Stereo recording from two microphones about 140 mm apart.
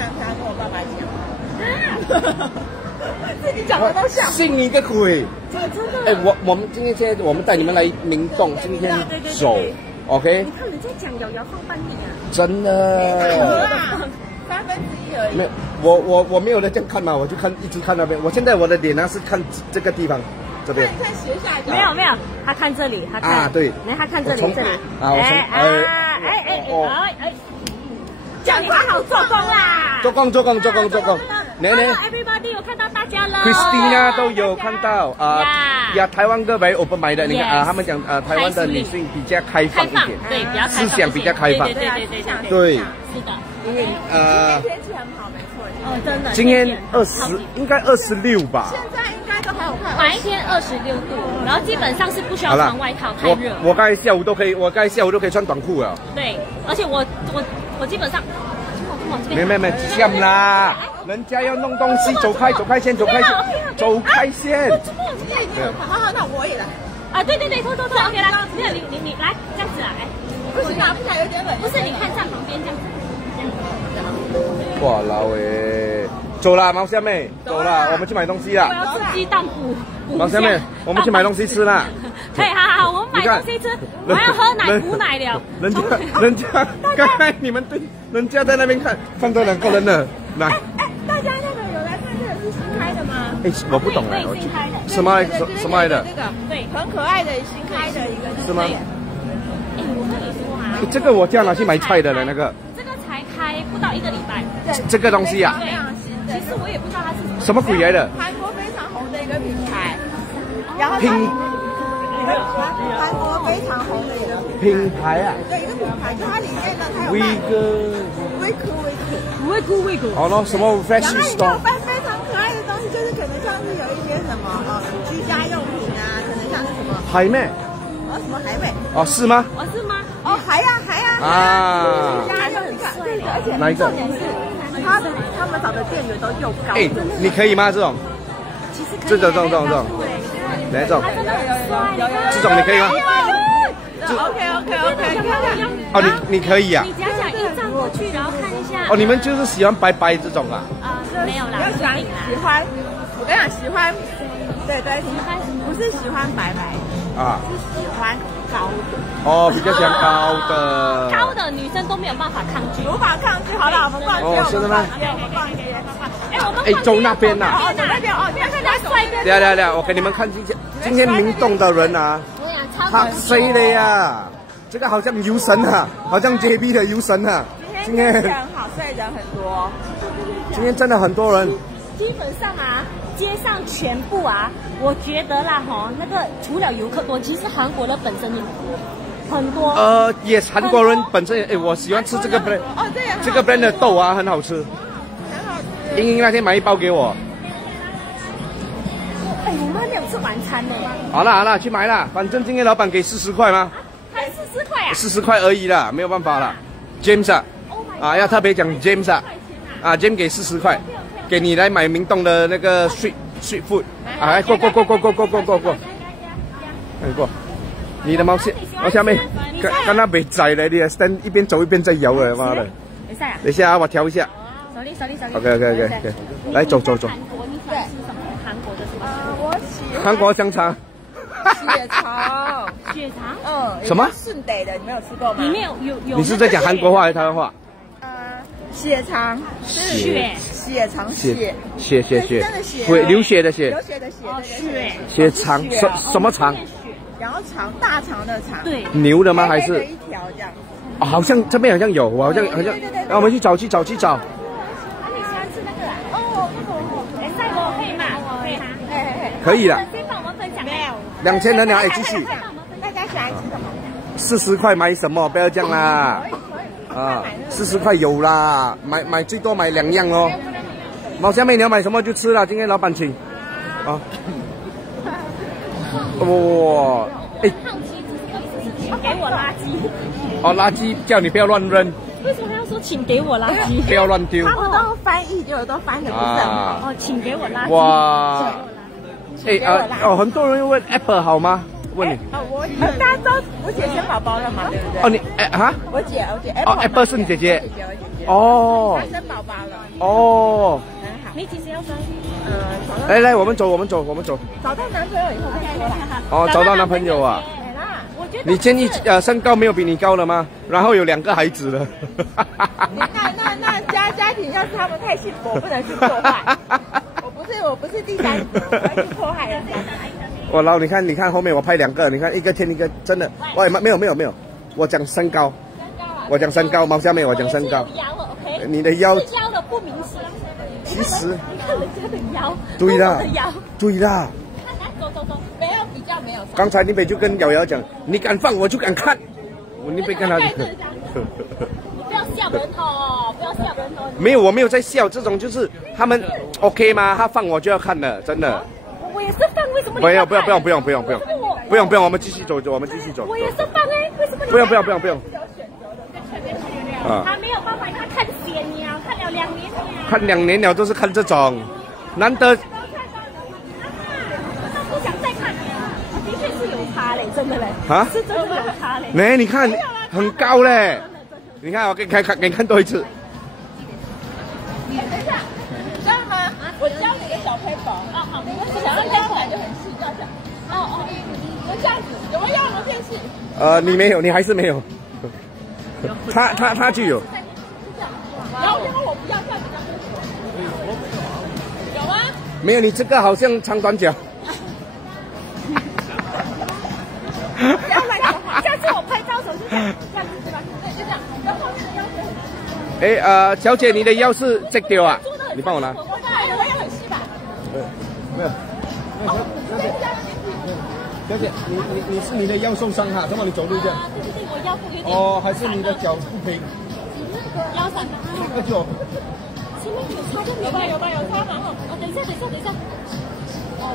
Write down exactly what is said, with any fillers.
他跟我爸爸一起玩。自己讲的都像。信你个鬼！真的真的。哎，我我们今天现在我们带你们来明洞，今天走 ，OK？ 你看人家讲瑶瑶放半年啊。真的。三分之一而已。没，我我我没有在这样看嘛，我就看一直看那边。我现在我的脸呢是看这个地方。这边看斜下角，没有没有，他看这里，他看啊对，来他看这里这里，啊我从哎哎哎哎哎，叫你好好做工啦，做工做工做工做工，来来 ，everybody 有看到大家了 ，Christina 都有看到啊，呀台湾个为我不买的，你看啊，他们讲啊台湾的女性比较开放一点，对，比较思想比较开放，对对对对对，是的，因为呃天气很好，没错，哦真的，今天二十应该二十六吧，现在。白天二十六度，然后基本上是不需要穿外套，太热。我刚才下午都可以，我刚才下午都可以穿短裤了。对，而且我我我基本上，没没没，这样啦，人家要弄东西，走开走开先，走开先，走开先。好好，那我也来。啊，对对对，偷偷偷 ，OK 来，没有你你你来这样子啊，哎，不行啊，不行有点冷。不是，你看站旁边这样子，这样子。哇老诶。走啦，毛小妹，走啦，我们去买东西啦。我要吃鸡蛋补补。毛小妹，我们去买东西吃啦。可以，好好，我们买东西吃。我要喝奶补奶了。人家，人家，刚才你们对，人家在那边看，看到两个人了。来，哎，大家那个有来看这个是新开的吗？哎，我不懂哎，我新开的。什么什么来的？这个对，很可爱的新开的一个。是吗？哎，我跟你说啊，这个我叫拿去买菜的了，那个。这个才开不到一个礼拜。这个东西呀。其实我也不知道它是什么鬼来的，韩国非常红的一个品牌，然后品韩国非常红的一个品牌啊，对，一个品牌，就它里面呢，它有威哥，威哥威哥，威哥威哥，好了，什么 fashion store， 然后有非常可爱的东西，就是可能像是有一些什么呃居家用品啊，可能像是什么海妹，哦什么海妹，哦是吗？哦是吗？哦海呀海呀啊，居家用品，对的，而且重点是。他的他们找的店员都又高，哎，你可以吗？这种，其实可以，这种这种这种，哪一种？这种你可以吗 ？OK OK OK， 哦，你你可以啊。你讲讲一站过去，然后看一下。哦，你们就是喜欢白白这种啊？啊，没有啦，喜欢喜欢，我跟你讲，喜欢，对对，喜欢不是喜欢白白啊，是喜欢。高的哦，比较喜欢高的，高的女生都没有办法抗拒，无法抗拒。好了，我们逛街，哦，是的吗？我们逛街，哎，我们哎，走那边呐，哦，走那边哦，你看看那帅哥。来来来，我给你们看今天今天明洞的人啊，他谁的呀？这个好像游神啊，好像 J B 的游神啊。今天天气很好，所以人很多。今天真的很多人。基本上啊。街上全部啊，我觉得啦哈，那个除了游客多，其实韩国的本身很多。呃，也韩国人本身，哎，我喜欢吃这个 brand， 哦，这样，这个 brand 的豆啊，很好吃。很好吃。英英那天买一包给我。哎，我们还没有吃晚餐呢。好了好了，去买啦，反正今天老板给四十块吗？才四十块啊？四十块而已啦，没有办法啦。James 啊，啊，要特别讲 James 啊，啊 ，James 给四十块。给你来买明洞的那个 street street food， 啊，来过过过过过过过过过，哎过，你的猫下猫下面，刚刚那没窄了，你 stand 一边走一边在摇了，妈的，等一下，等一下啊，我调一下。 sorry sorry sorry。OK OK OK OK， 来走走走。韩国你喜欢吃什么？韩国的什么？啊，我喜欢韩国香肠。血肠。血肠？嗯。什么？顺德的，你没有吃过吗？里面有有有。你是在讲韩国话还是台湾话？呃，血肠。血血肠血血血血，会流血的血。流血的血。血血肠什什么肠？然后肠大肠的肠。对。牛的吗？还是？一条这样。哦，好像这边好像有，我好像好像，让我们去找去找去找。啊，你喜欢吃那个啊？哦，那个，哎，赛博可以吗？可以吗？可以了。先帮我们分享。没有。两千人，你还继续。大家喜欢吃什么？四十块买什么？不要这样啦。啊，四十块有啦，买买最多买两样哦。猫下面你要买什么就吃了，今天老板请。啊。哇，哎。请给我垃圾。哦，垃圾叫你不要乱扔。为什么要说请给我垃圾？不要乱丢。他们都翻译，就有都翻的不是很好。哦，请给我垃圾。哇！哎啊哦，很多人问 Apple 好吗？问你。哦，我大家知道我姐生宝宝了嘛，对不对？哦，你哎哈？我姐，我姐 Apple。哦 ，Apple 是你姐姐。姐姐，我姐姐。哦。她生宝宝了。哦。很好。你几时要生？呃，来来，我们走，我们走，我们走。找到男朋友以后再说啦。哦，找到男朋友啊。你建议呃身高没有比你高了吗？然后有两个孩子了。那那那家家庭要是他们太幸福，我不能去破坏。我不是我不是第三者，我要去迫害人家。我老你看你看后面我拍两个，你看一个天一个真的，喂没有没有没有，我讲身高，我讲身高，猫下面我讲身高。你的腰。腰的不明显。其实。你看人家的腰。对啦。对啦。走走走，没有比较没有。刚才你北就跟瑶瑶讲，你敢放我就敢看。我你北跟他。你不要笑人头，不要笑人头。没有，我没有在笑，这种就是他们 OK 吗？他放我就要看了，真的。我也是放，为什么？不要不要不用不用不用不用不用不用，我们继续走走，我们继续走。我也是放哎，为什么？不用不用不用不用。啊。他没有办法，他看仙了，看了两年了。看两年了都是看这种，难得。差嘞，真的嘞，啊，是真的有差嘞。没，你看很高嘞，你看我给你看看，给你看多一次。等一下，知道吗？我教你个小配方。哦好，没关系，想要练起来就很细，这样。哦哦，就这样子，有没有要吗？变细。呃，你没有，你还是没有。他他他就有。然后然后我不要这样子。有吗？没有，你这个好像长短脚。不要乱讲，下次我拍照手就这样，这样子对吧？对，就这样。然后后面的腰很。哎呃，小姐，你的腰是直掉啊？你帮我拿。我拍的我也很细吧？对，没有。小姐，你你你是你的腰受伤哈？怎么你走路这样？对对对，我腰部有点。哦，还是你的脚不平？腰闪。这个就。前面有差就有吧有吧有差嘛哈。哦，等一下等一下等一下。哦，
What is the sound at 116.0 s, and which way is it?
Speech, 20° left (ahead or behind).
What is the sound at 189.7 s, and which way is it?
Speech, centre (ahead or behind).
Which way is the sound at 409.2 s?
35° left (ahead or behind).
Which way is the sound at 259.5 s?
15° right (ahead or behind).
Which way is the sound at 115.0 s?
Centre (ahead or behind).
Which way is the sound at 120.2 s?
Centre (ahead or behind).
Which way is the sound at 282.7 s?
40° left (ahead or behind).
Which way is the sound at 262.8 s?
20° left (ahead or behind).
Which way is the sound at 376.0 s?
25° left (ahead or behind).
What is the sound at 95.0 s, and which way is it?
Speech, centre (ahead or behind).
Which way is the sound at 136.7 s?
Centre (ahead or behind).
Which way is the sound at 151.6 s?
15° left (ahead or behind).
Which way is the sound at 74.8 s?
20° left (ahead or behind).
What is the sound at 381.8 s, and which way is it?
Speech, 35° left (ahead or behind).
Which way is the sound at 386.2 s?
15° left (ahead or behind).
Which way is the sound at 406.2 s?
30° left (ahead or behind).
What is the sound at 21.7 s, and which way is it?
Speech, 15° left (ahead or behind).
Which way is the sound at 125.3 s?
15° left (ahead or behind).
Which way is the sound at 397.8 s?
20° left (ahead or behind).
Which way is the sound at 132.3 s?
15° left (ahead or behind).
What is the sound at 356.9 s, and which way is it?
Chatter, 5° right (ahead or behind).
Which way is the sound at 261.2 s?
20° right (ahead or behind).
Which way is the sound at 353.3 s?
5° left (ahead or behind).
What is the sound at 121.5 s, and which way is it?
Chatter, 20° left (ahead or behind).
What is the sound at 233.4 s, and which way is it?
Speech, 25° left (ahead or behind).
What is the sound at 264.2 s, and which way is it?
A man's voice, 15° right (ahead or behind).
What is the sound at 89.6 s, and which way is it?
Speech, 10° left (ahead or behind).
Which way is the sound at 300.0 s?
10° left (ahead or behind).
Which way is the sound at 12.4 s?
30° left (ahead or behind).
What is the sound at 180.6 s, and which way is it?
A woman's voice, 20° right (ahead or behind).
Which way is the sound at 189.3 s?
20° right (ahead or behind).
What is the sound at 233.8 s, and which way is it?
Speech, 10° left (ahead or behind).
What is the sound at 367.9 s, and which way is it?
Speech, centre (ahead or behind).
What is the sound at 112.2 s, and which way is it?
Speech, 20° left (ahead or behind).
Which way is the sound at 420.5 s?
35° left (ahead or behind).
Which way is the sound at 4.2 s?
30° left (ahead or behind).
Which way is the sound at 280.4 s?
10° left (ahead or behind).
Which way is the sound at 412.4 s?
35° left (ahead or behind).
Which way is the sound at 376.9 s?
35° left (ahead or behind).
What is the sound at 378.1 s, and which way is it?
Chatter, 40° left (ahead or behind).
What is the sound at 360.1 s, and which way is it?
Speech, 10° right (ahead or behind).